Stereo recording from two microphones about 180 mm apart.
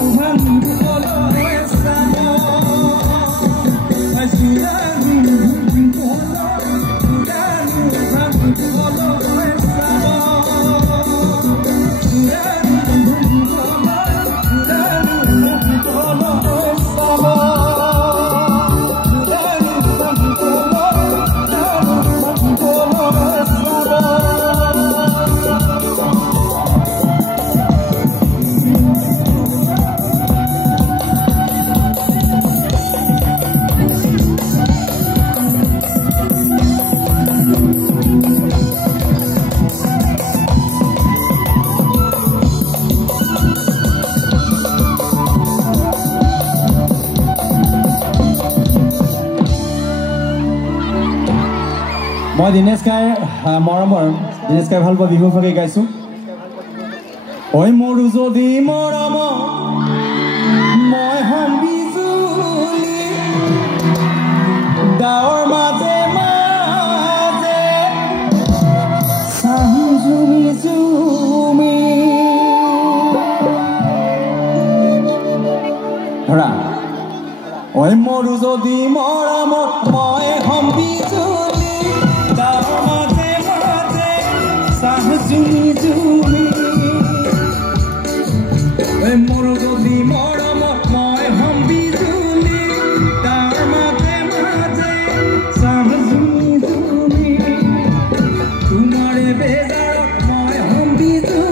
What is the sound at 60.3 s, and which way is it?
Music, 25° left (ahead or behind).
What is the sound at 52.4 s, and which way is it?
Speech, 20° right (ahead or behind).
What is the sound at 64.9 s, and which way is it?
Music, 25° right (ahead or behind).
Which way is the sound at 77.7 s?
20° right (ahead or behind).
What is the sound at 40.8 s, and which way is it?
Music, 40° right (ahead or behind).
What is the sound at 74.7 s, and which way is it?
Music, 25° right (ahead or behind).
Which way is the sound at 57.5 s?
20° right (ahead or behind).